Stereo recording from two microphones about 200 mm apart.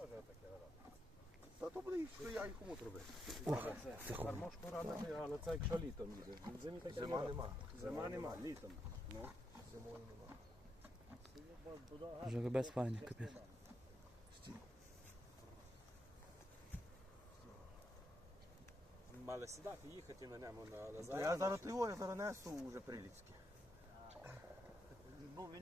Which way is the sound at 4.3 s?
5° left (ahead or behind).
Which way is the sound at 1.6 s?
10° right (ahead or behind).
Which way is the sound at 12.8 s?
5° right (ahead or behind).